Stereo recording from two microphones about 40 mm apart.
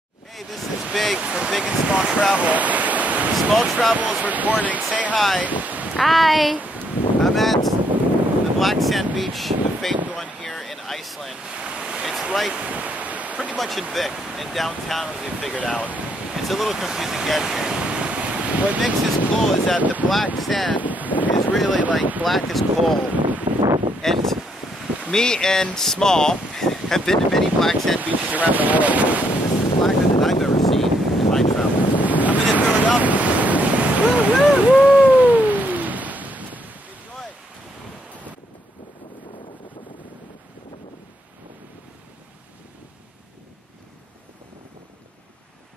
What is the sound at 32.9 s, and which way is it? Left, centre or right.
Waves, right.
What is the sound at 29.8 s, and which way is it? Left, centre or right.
Wind noise, centre.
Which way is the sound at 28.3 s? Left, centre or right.
Right.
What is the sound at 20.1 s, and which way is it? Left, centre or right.
Speech, centre.